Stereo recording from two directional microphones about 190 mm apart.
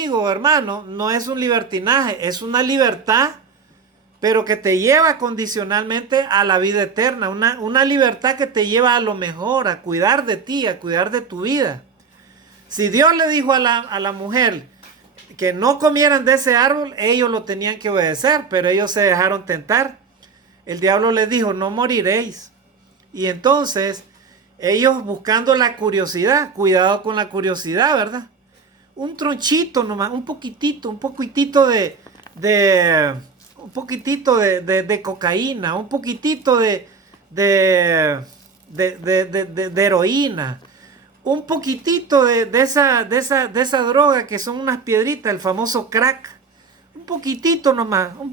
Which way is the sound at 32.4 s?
20° right (ahead or behind).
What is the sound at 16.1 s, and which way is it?
Speech, 20° right (ahead or behind).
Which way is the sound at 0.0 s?
20° right (ahead or behind).